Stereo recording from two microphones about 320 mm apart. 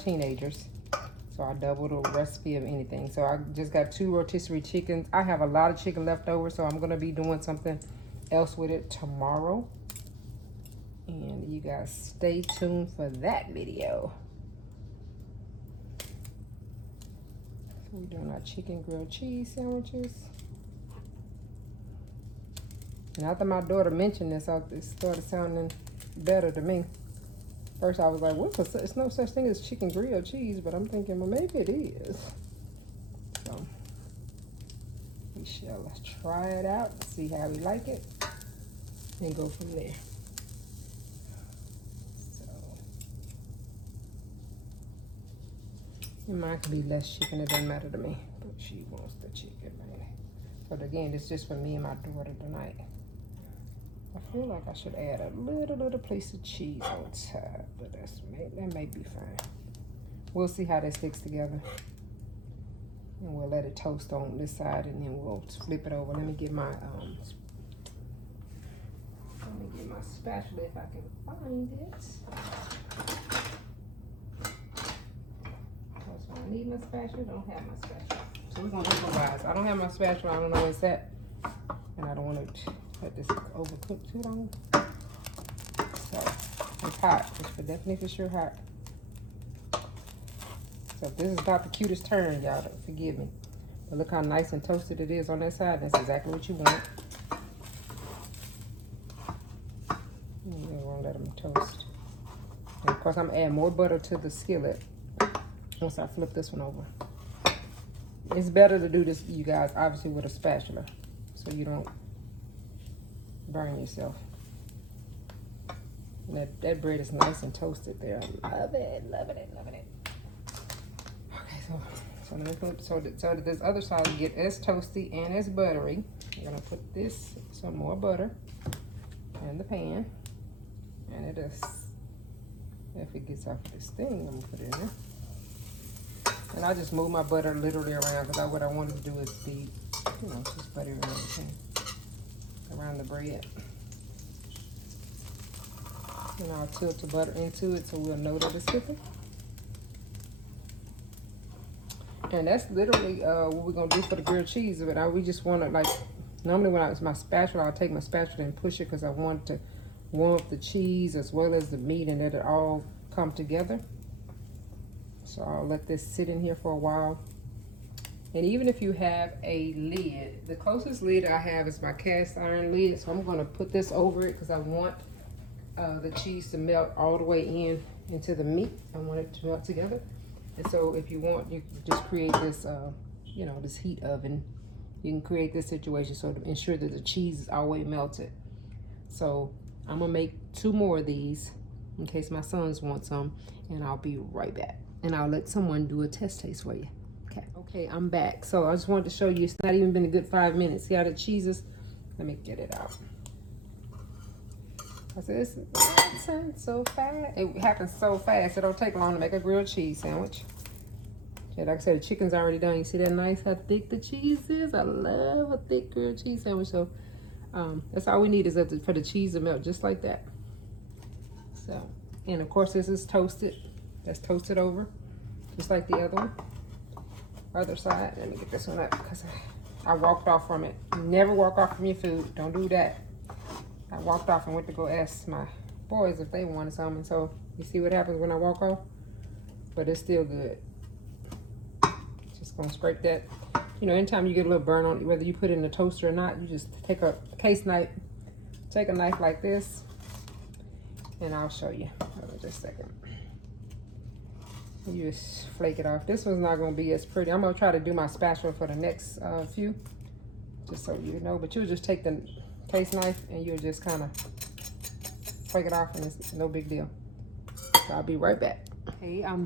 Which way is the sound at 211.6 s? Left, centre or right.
Centre.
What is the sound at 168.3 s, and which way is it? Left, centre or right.
Speech, centre.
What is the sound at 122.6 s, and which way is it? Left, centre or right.
Speech, centre.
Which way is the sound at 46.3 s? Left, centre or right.
Centre.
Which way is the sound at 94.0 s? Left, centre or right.
Centre.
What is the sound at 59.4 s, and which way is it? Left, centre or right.
Speech, centre.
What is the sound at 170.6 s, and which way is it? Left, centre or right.
Speech, right.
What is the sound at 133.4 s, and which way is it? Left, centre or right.
Speech, centre.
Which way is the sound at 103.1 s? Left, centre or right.
Centre.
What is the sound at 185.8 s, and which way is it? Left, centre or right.
Speech, centre.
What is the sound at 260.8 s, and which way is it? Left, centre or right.
Speech, centre.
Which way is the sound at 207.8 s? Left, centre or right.
Centre.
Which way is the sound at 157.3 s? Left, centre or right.
Centre.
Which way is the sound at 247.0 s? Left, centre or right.
Centre.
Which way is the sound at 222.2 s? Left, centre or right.
Centre.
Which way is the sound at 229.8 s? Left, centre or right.
Centre.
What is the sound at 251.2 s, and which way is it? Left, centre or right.
Speech, centre.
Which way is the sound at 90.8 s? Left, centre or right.
Centre.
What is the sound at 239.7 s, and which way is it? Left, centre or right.
Speech, centre.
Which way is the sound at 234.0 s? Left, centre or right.
Centre.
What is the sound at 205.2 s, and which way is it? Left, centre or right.
Speech, right.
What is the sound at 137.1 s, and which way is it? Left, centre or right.
Stir, centre.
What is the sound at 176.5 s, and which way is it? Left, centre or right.
Speech, left.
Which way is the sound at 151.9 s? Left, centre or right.
Centre.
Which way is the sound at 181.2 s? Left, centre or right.
Centre.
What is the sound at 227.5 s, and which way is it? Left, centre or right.
Speech, centre.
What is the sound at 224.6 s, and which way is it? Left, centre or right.
Speech, centre.